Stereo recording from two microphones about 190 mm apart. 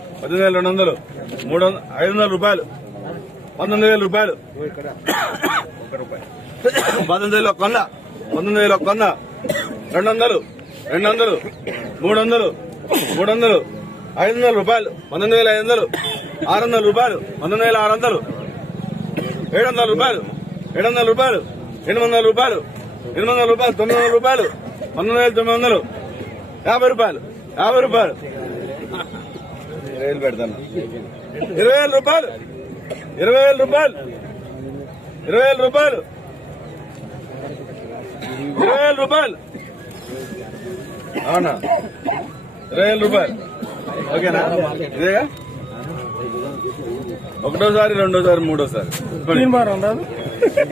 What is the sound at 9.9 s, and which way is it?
A man's voice, 5° left (ahead or behind).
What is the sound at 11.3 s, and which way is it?
Speech, 40° left (ahead or behind).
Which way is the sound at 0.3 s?
10° left (ahead or behind).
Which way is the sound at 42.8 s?
10° left (ahead or behind).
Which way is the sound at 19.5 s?
Centre (ahead or behind).